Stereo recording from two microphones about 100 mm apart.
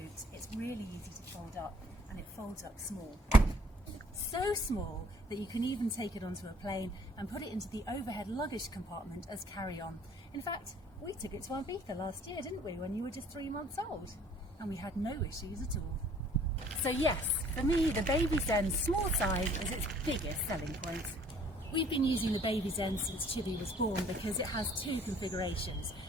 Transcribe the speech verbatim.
It's really easy to fold up, and it folds up small. So small that you can even take it onto a plane and put it into the overhead luggage compartment as carry-on. In fact, we took it to Ibiza last year, didn't we, when you were just three months old? And we had no issues at all. So yes, for me, the Babyzen's small size is its biggest selling point. We've been using the Babyzen since Chibi was born because it has two configurations.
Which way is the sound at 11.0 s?
40° left (ahead or behind).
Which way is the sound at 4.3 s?
45° left (ahead or behind).